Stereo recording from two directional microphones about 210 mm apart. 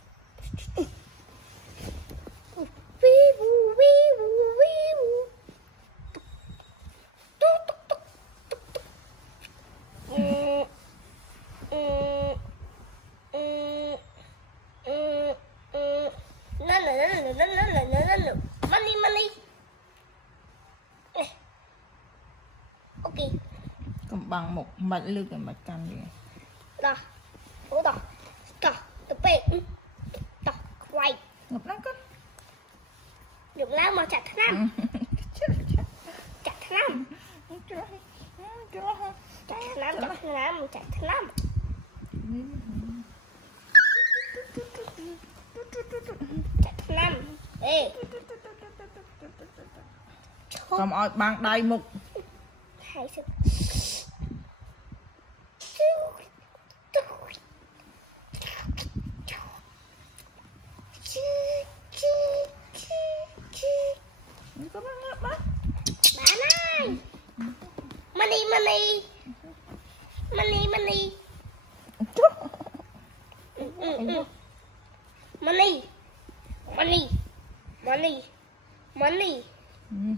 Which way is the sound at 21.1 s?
50° right (ahead or behind).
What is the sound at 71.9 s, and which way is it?
Patter, 10° right (ahead or behind).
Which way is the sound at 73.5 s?
50° right (ahead or behind).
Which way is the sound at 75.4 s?
50° right (ahead or behind).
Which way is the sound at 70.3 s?
50° right (ahead or behind).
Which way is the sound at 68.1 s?
50° right (ahead or behind).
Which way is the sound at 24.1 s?
5° right (ahead or behind).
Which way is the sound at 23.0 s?
50° right (ahead or behind).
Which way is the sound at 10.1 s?
45° right (ahead or behind).